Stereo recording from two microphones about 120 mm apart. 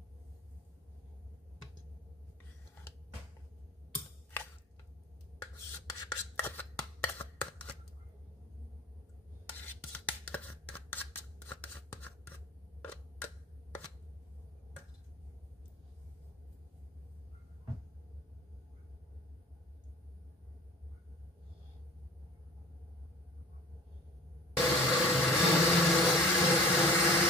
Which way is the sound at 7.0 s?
15° left (ahead or behind).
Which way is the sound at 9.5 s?
15° left (ahead or behind).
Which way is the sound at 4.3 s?
15° left (ahead or behind).